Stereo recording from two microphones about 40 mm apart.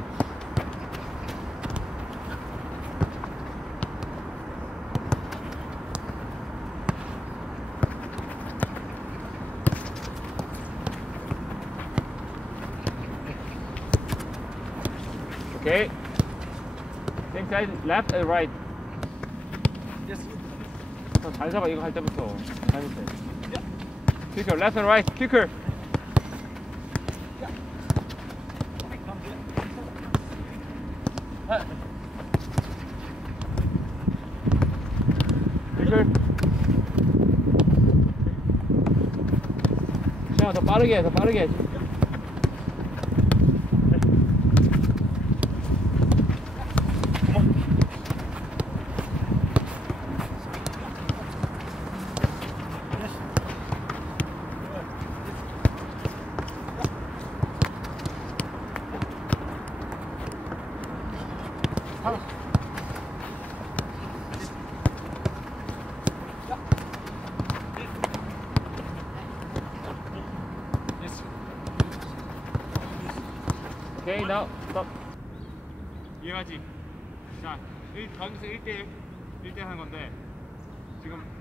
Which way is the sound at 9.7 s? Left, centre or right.
Left.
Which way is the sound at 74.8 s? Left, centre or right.
Centre.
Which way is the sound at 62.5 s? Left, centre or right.
Right.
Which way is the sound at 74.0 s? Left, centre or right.
Centre.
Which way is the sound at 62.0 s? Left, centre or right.
Right.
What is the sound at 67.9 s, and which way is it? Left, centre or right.
Basketball bounce, centre.